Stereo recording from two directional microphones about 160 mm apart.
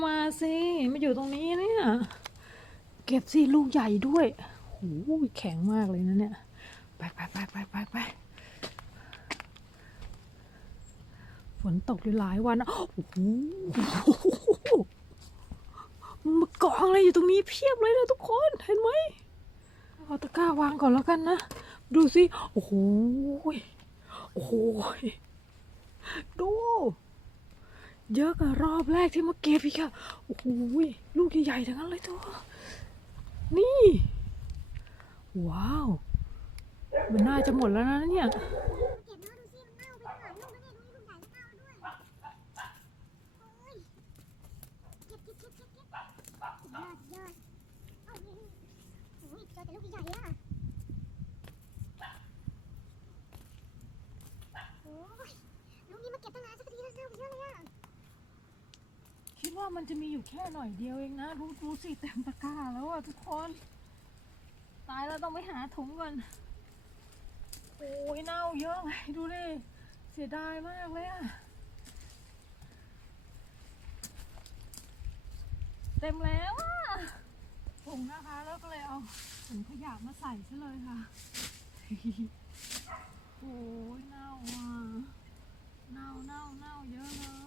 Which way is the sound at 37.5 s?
10° right (ahead or behind).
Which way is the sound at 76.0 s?
10° left (ahead or behind).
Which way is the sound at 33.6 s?
5° right (ahead or behind).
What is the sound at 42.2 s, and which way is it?
Dog, 5° right (ahead or behind).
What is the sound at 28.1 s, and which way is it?
Speech, 10° right (ahead or behind).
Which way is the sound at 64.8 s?
10° left (ahead or behind).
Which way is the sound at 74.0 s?
15° left (ahead or behind).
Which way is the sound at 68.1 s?
10° left (ahead or behind).